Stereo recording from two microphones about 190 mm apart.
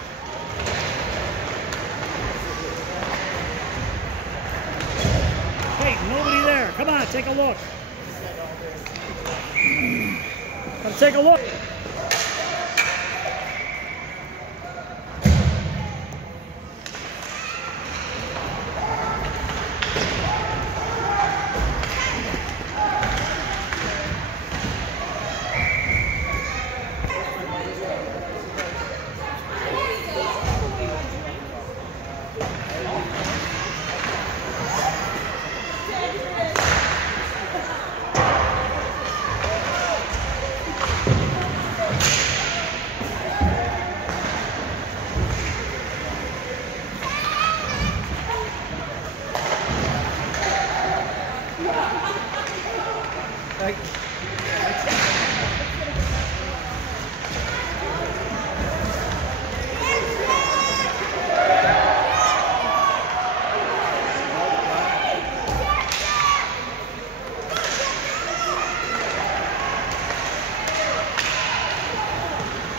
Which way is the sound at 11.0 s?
75° right (ahead or behind).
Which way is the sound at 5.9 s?
40° right (ahead or behind).